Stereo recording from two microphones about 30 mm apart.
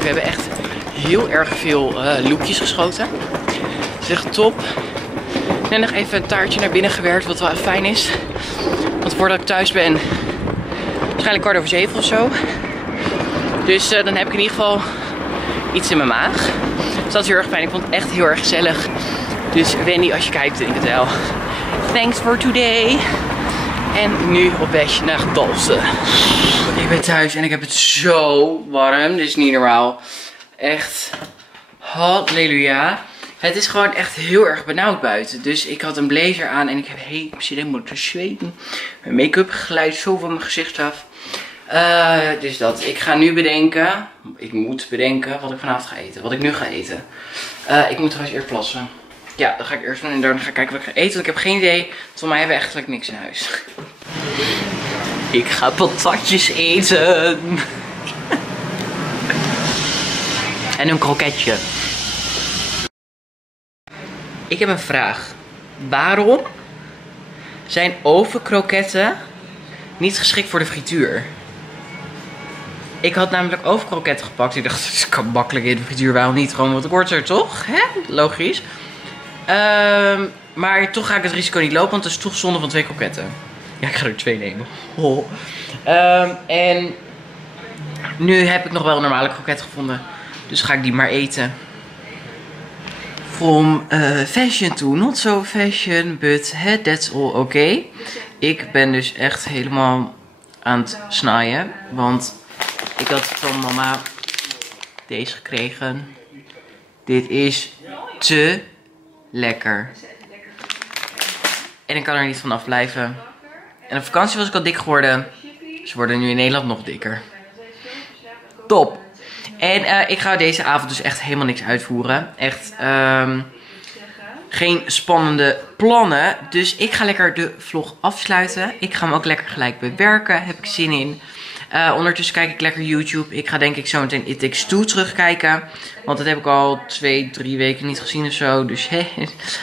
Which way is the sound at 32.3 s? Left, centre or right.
Centre.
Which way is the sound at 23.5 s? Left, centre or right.
Centre.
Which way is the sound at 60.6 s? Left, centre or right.
Centre.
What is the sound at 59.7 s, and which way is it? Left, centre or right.
Train, centre.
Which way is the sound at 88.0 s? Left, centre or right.
Centre.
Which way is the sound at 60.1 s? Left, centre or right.
Centre.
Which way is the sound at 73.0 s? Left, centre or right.
Centre.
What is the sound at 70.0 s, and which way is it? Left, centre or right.
Speech, centre.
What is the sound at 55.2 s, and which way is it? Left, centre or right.
Speech, centre.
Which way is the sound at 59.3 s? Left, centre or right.
Centre.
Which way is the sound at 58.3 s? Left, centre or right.
Left.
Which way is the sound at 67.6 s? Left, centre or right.
Centre.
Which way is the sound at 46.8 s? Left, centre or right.
Centre.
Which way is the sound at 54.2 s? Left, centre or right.
Centre.